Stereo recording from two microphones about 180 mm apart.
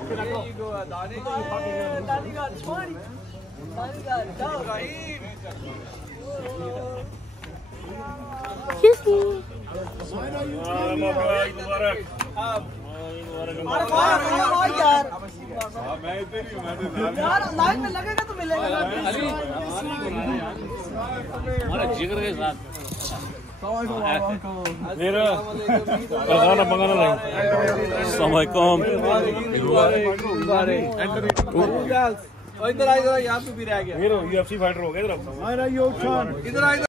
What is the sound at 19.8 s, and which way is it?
Chatter, 5° left (ahead or behind).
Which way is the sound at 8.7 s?
Centre (ahead or behind).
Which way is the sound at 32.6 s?
5° left (ahead or behind).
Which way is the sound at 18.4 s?
Centre (ahead or behind).